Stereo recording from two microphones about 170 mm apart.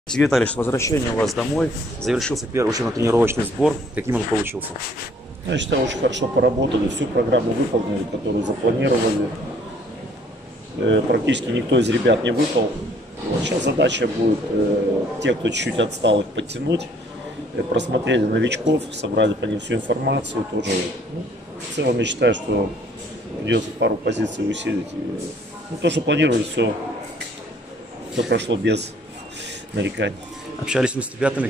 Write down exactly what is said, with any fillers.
Сергей Витальевич, с возвращением вас домой. Завершился первый учебно-тренировочный сбор. Каким он получился? Я считаю, очень хорошо поработали, всю программу выполнили, которую запланировали. Практически никто из ребят не выпал. Сейчас задача будет э, те, кто чуть-чуть отстал, их подтянуть. Просмотрели новичков, собрали по ним всю информацию. Тоже, ну, в целом я считаю, что придется пару позиций усилить. Ну, то, что планировали, все, все прошло без нареканий. Общались вы с ребятами?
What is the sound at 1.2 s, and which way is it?
Speech, centre (ahead or behind).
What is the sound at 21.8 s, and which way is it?
Speech, 90° right.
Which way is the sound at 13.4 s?
90° right.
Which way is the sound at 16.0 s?
90° right.